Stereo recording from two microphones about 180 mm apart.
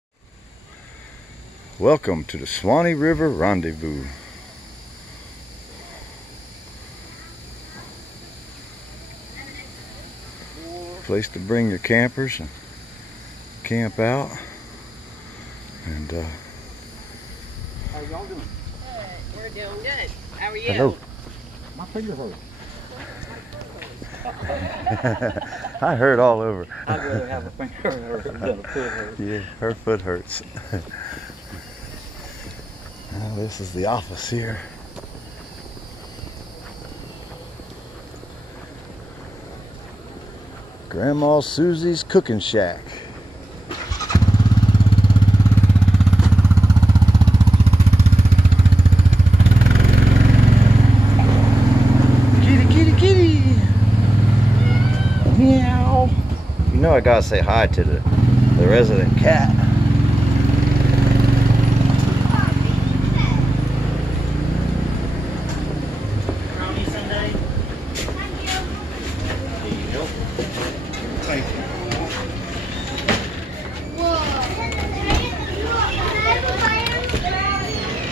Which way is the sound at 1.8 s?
10° left (ahead or behind).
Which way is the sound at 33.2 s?
20° left (ahead or behind).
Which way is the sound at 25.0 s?
Centre (ahead or behind).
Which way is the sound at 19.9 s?
50° right (ahead or behind).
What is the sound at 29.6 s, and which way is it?
Speech, 15° left (ahead or behind).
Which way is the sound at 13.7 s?
10° left (ahead or behind).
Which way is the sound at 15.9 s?
20° left (ahead or behind).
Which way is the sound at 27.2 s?
45° right (ahead or behind).